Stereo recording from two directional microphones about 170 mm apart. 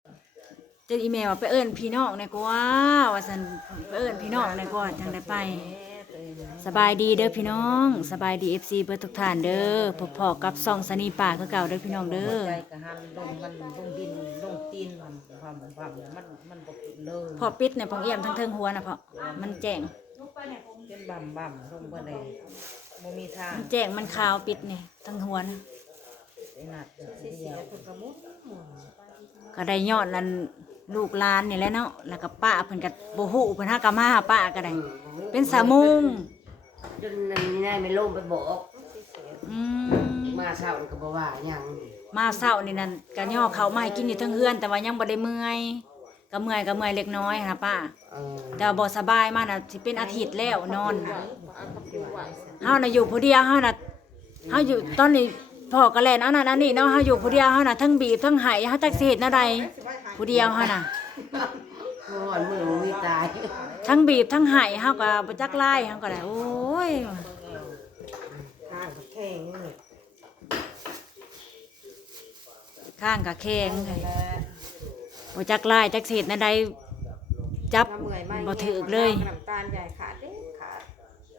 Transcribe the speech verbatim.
เจออีเมลว่าไปเอิ้นพี่น้องในกว่าว่าซั่นไปเอิ้นพี่น้องในกว่าจังได้ไปสบายดีเด้อพี่น้องสบายดี เอฟ ซี เบิดทุกท่านเด้อพบพอกับซ่องสนีป่าคือเก่าเด้อพี่น้องเด้อใจกะหันลงมันลงดินลงตีนมันความความมันมันบ่ขึ้นเลยพอปิดเนี่ยพองเอี่ยมทั้งเทิงหัวน่ะเพาะมันแจ้งเป็นบ่ำบ่ำลงบ่ได้บ่มีทางมันแจ้งมันขาวปิดนี่ทั้งหัวน่ะไอ้นัดเสียๆเพิ่นก็มุดก็ได้ยอดนั่นลูกหลานนี่แหละเนาะแล้วก็ป้าเพิ่นก็บ่ฮู้เพิ่นหาก็มาหาป้าก็ได้เป็นสามุงจนนั่นนี่ได้ไม่ลงไปบอกอืมมาเช้าก็บ่ว่าหยังมาเช้านี่นั่นก็ย่อเขามาให้กินอยู่เทิงเฮือนแต่ว่ายังบ่ได้เมื่อยก็เมื่อยก็เมื่อยเล็กน้อยนะป้าเออแต่บ่สบายมาน่ะสิเป็นอาทิตย์แล้วนอนเฮาน่ะอยู่ผู้เดียวเฮาน่ะเฮาอยู่ตอนนี้พ่อก็แล่นอันนั้นอันนี้เนาะเฮาอยู่ผู้เดียวเฮาน่ะทั้งบีบทั้งไหเฮาจักสิเฮ็ดแนวใดผู้เดียวเฮาน่ะบ่ฮอดมื้อมีตายทั้งบีบทั้งไหเฮาก็บ่จักลายเฮาก็ได้โอ้ยข้างก็แข็งข้างก็แข็งบ่จักลายจักสิเฮ็ดแนวใดจับบ่ถึกเลยน้ำตาลใหญ่ขาดเด้ขาด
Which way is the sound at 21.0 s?
Centre (ahead or behind).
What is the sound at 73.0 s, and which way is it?
A woman's voice, 5° left (ahead or behind).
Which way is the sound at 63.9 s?
5° left (ahead or behind).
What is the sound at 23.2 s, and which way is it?
Speech, centre (ahead or behind).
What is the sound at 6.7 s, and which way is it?
Speech, 15° left (ahead or behind).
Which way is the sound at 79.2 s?
45° right (ahead or behind).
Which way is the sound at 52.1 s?
5° left (ahead or behind).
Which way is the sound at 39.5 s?
5° left (ahead or behind).